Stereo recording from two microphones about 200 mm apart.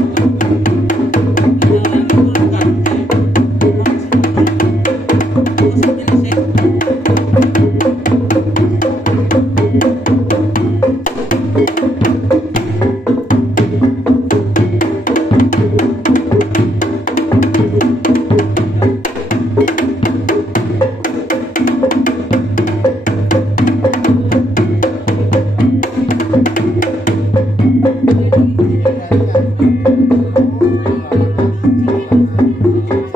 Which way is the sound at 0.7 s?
40° left (ahead or behind).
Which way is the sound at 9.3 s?
40° left (ahead or behind).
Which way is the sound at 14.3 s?
40° left (ahead or behind).